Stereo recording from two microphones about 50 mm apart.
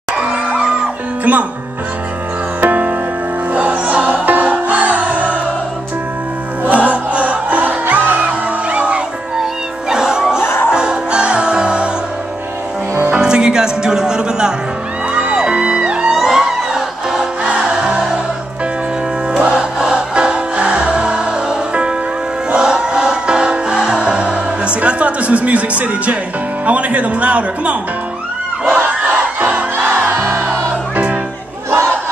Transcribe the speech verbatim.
Come on. I think you guys can do it a little bit louder. Now see, I thought this was Music City, Jay. I want to hear them louder. Come on.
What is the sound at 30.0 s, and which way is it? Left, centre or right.
Music, right.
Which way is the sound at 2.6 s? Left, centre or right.
Right.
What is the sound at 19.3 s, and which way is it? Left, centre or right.
Music, right.